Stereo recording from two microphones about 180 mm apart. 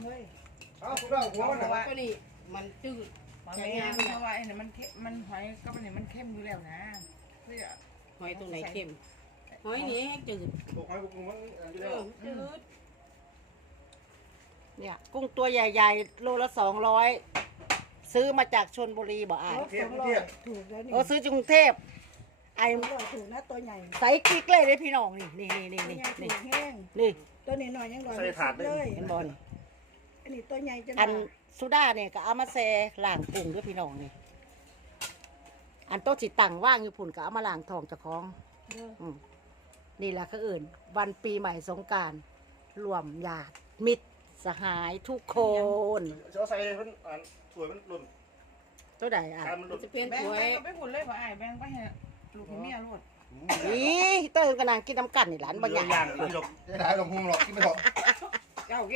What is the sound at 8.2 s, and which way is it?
A woman's voice, 35° left (ahead or behind).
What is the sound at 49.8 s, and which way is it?
Speech, 30° left (ahead or behind).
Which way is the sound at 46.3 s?
10° left (ahead or behind).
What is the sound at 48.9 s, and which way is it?
Speech, 50° right (ahead or behind).